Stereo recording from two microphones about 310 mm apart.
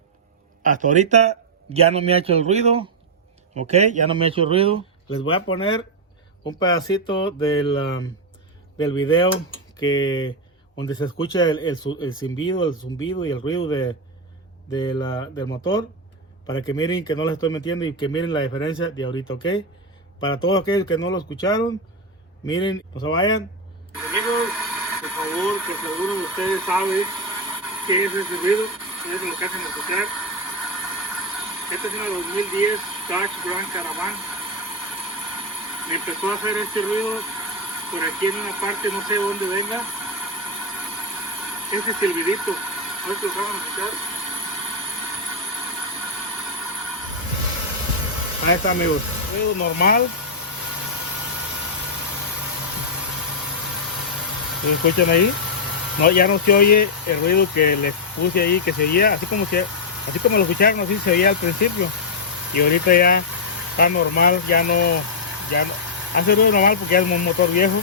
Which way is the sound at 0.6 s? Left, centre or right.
Right.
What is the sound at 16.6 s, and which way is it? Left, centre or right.
A man's voice, centre.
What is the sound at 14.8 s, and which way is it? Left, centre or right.
A man's voice, centre.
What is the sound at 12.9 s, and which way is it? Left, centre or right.
A man's voice, centre.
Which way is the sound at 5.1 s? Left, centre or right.
Centre.